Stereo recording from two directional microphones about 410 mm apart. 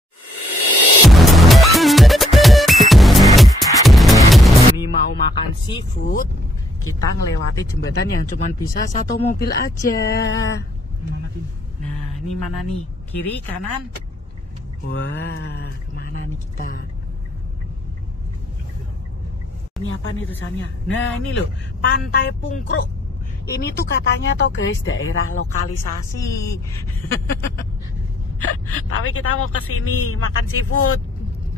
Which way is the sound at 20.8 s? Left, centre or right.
Left.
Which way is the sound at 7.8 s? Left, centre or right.
Left.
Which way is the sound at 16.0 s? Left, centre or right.
Centre.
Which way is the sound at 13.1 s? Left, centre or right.
Left.